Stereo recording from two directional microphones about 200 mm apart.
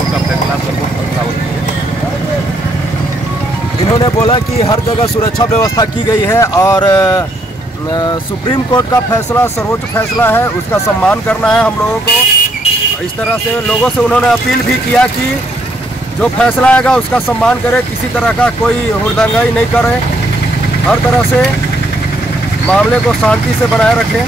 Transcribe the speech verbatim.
इन्होंने बोला कि हर जगह सुरक्षा व्यवस्था की गई है और सुप्रीम कोर्ट का फैसला सर्वोच्च फैसला है, उसका सम्मान करना है हम लोगों को। इस तरह से लोगों से उन्होंने अपील भी किया कि जो फैसला आएगा उसका सम्मान करें, किसी तरह का कोई हुड़दंगाई नहीं करें, हर तरह से मामले को शांति से बनाए रखें।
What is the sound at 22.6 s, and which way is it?
Speech, 5° left (ahead or behind).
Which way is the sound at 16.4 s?
5° left (ahead or behind).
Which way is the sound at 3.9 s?
25° left (ahead or behind).